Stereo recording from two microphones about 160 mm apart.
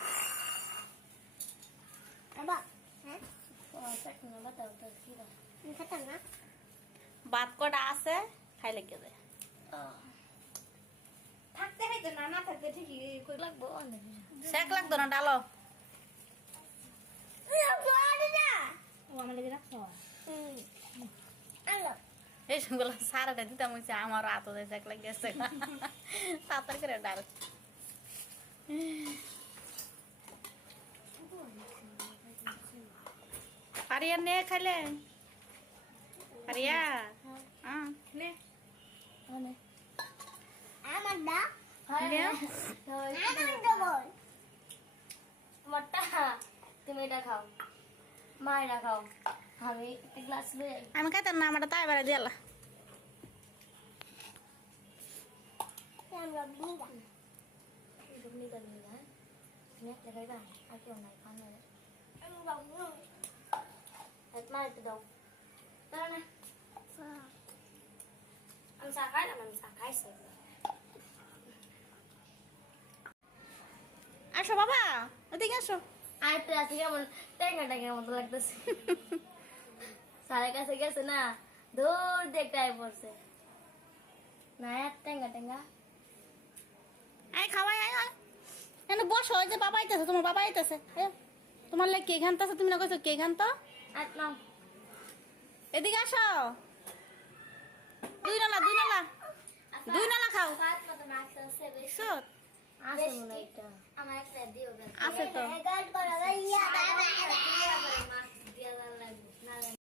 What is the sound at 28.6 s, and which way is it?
A woman's voice, centre (ahead or behind).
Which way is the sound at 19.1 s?
45° right (ahead or behind).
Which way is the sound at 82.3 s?
10° left (ahead or behind).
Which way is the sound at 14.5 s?
Centre (ahead or behind).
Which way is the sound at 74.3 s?
10° left (ahead or behind).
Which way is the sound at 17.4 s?
50° right (ahead or behind).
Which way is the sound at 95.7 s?
25° left (ahead or behind).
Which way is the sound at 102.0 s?
5° left (ahead or behind).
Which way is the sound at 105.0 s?
25° left (ahead or behind).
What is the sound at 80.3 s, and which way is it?
A woman's voice, 15° left (ahead or behind).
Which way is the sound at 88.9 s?
30° left (ahead or behind).